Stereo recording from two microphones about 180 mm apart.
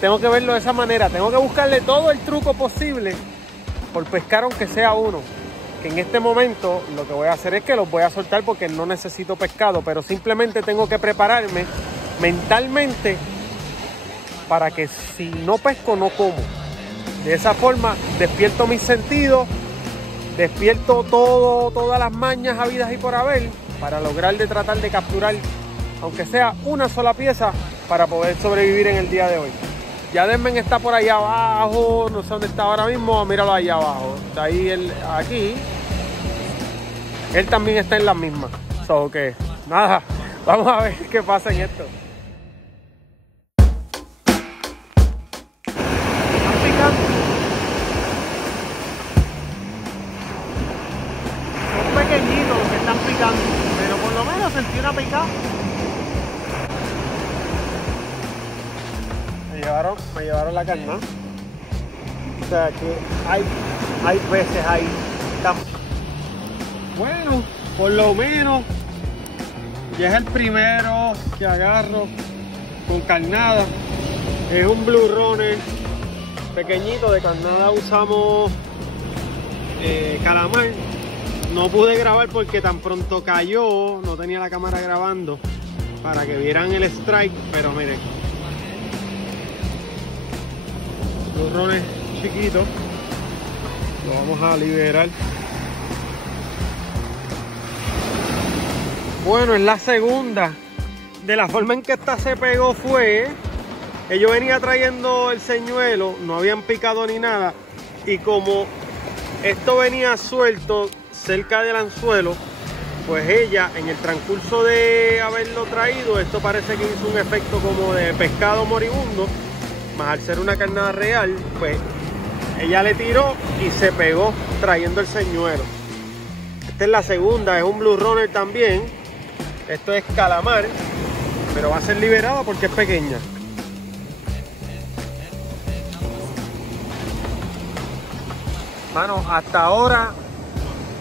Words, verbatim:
Tengo que verlo de esa manera. Tengo que buscarle todo el truco posible por pescar aunque sea uno. Que en este momento lo que voy a hacer es que los voy a soltar porque no necesito pescado. Pero simplemente tengo que prepararme mentalmente para que si no pesco no como. De esa forma despierto mis sentidos, despierto todo, todas las mañas habidas y por haber para lograr de tratar de capturar aunque sea una sola pieza para poder sobrevivir en el día de hoy. Ya Denmen está por allá abajo, no sé dónde está ahora mismo, míralo allá abajo, está ahí él, aquí. Él también está en las mismas. So que nada, vamos a ver qué pasa en esto. Son pequeñitos los que están picando, pero por lo menos sentí una picada. Me llevaron, me llevaron la carne. O sea que hay, hay peces ahí. Bueno, por lo menos ya es el primero que agarro con carnada. Es un blue runner pequeñito. De carnada usamos eh, calamar. No pude grabar porque tan pronto cayó, no tenía la cámara grabando para que vieran el strike, pero miren, los rones chiquitos, lo vamos a liberar. Bueno, es la segunda. De la forma en que esta se pegó fue que yo venía trayendo el señuelo, no habían picado ni nada, y como esto venía suelto cerca del anzuelo, pues ella en el transcurso de haberlo traído, esto parece que hizo un efecto como de pescado moribundo, más al ser una carnada real, pues ella le tiró y se pegó trayendo el señuelo. Esta es la segunda, es un blue runner también. Esto es calamar, pero va a ser liberada porque es pequeña. Mano, hasta ahora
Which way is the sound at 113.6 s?
Centre (ahead or behind).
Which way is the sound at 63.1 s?
5° left (ahead or behind).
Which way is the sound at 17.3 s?
15° right (ahead or behind).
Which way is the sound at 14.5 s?
10° right (ahead or behind).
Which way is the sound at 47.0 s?
Centre (ahead or behind).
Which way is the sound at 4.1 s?
10° right (ahead or behind).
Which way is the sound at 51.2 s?
Centre (ahead or behind).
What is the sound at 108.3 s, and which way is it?
Speech, centre (ahead or behind).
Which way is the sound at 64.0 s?
5° right (ahead or behind).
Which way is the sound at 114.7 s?
Centre (ahead or behind).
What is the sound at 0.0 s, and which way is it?
Speech, 10° right (ahead or behind).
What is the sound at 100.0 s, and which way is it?
Speech, 5° left (ahead or behind).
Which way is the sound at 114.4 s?
10° left (ahead or behind).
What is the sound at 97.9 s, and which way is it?
Waves, 5° left (ahead or behind).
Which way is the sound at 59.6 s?
5° right (ahead or behind).